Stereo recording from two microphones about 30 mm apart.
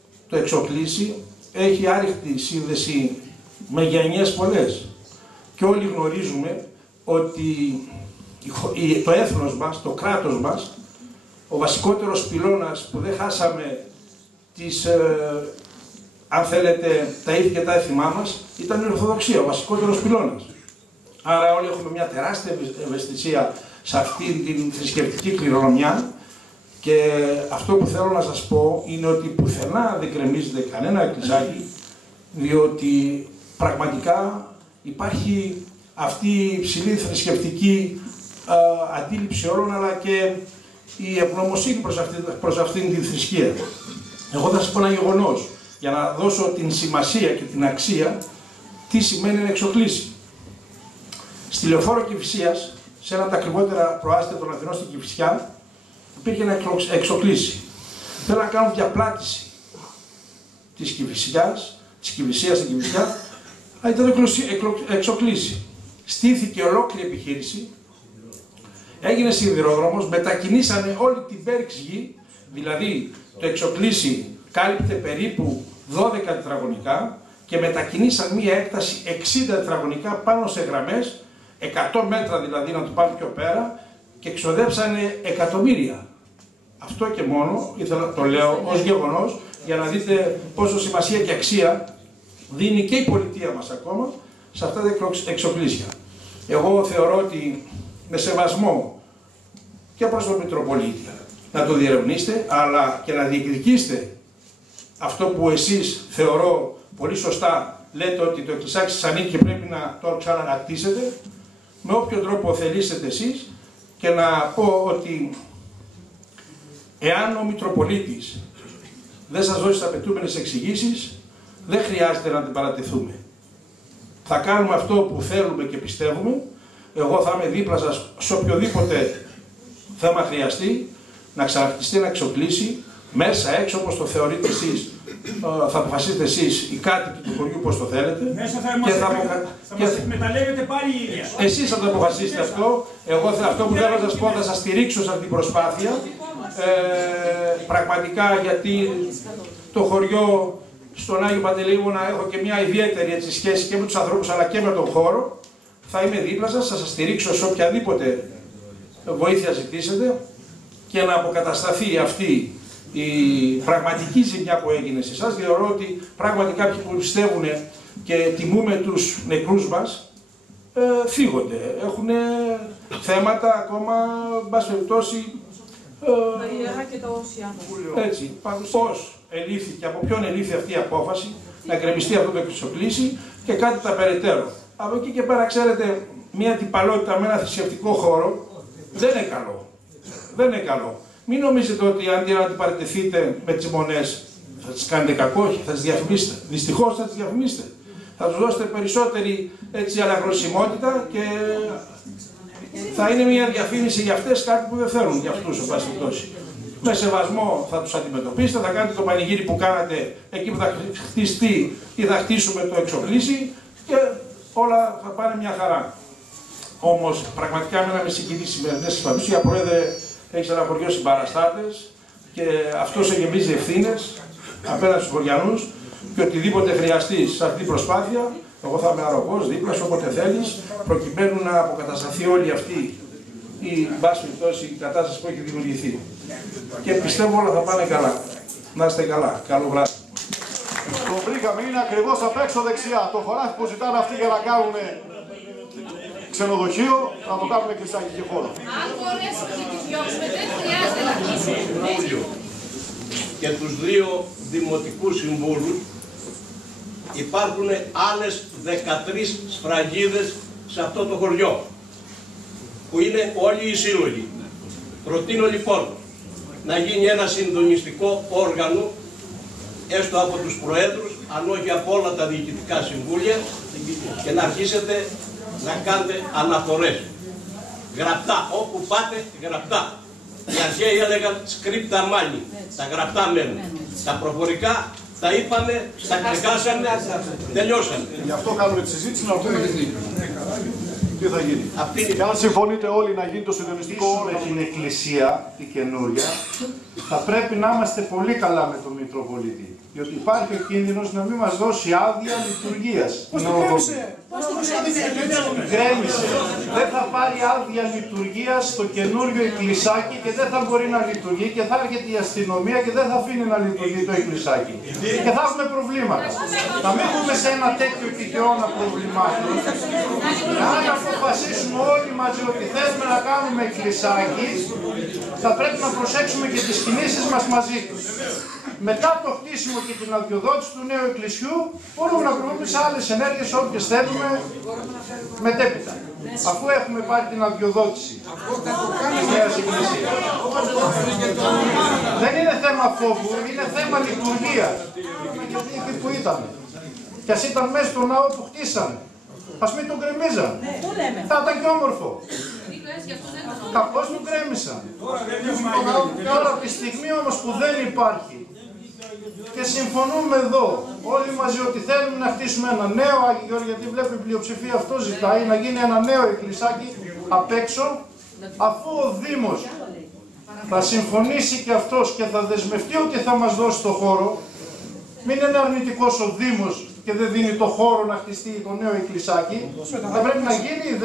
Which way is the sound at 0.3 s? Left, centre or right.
Right.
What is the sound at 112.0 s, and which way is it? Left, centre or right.
Speech, centre.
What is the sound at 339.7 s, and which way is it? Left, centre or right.
A man's voice, centre.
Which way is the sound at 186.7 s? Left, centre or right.
Centre.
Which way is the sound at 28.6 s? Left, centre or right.
Right.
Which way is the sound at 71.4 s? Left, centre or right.
Centre.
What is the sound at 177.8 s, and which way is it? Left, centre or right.
Speech, centre.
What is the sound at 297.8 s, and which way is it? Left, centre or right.
A man's voice, right.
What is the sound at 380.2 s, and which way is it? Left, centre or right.
A man's voice, centre.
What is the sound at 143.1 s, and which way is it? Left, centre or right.
A man's voice, centre.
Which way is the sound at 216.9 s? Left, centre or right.
Centre.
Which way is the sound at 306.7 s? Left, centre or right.
Centre.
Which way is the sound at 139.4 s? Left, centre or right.
Centre.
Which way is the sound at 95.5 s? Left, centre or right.
Right.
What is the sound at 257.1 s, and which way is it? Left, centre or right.
A man's voice, centre.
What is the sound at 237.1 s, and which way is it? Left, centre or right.
A man's voice, centre.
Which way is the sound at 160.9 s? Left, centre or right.
Centre.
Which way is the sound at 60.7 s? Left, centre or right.
Centre.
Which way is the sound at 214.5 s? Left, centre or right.
Centre.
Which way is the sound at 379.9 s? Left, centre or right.
Centre.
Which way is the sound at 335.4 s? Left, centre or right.
Centre.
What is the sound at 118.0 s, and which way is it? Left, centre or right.
Speech, centre.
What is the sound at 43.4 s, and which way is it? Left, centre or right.
Speech, centre.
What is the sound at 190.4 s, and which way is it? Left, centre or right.
Speech, centre.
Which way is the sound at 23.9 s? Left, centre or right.
Right.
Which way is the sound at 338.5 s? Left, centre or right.
Centre.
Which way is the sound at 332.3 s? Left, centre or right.
Centre.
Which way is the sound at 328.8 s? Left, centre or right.
Centre.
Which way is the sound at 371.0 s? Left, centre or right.
Centre.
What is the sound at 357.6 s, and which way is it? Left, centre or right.
A man's voice, right.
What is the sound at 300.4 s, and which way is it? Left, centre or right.
A man's voice, centre.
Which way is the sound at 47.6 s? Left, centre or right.
Centre.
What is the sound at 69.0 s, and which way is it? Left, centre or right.
Speech, centre.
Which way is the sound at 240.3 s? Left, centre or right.
Centre.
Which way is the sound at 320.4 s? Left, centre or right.
Centre.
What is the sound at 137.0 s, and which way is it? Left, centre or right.
A man's voice, centre.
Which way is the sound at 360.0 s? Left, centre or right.
Right.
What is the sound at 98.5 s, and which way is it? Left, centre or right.
Speech, centre.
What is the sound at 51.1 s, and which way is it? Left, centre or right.
Speech, centre.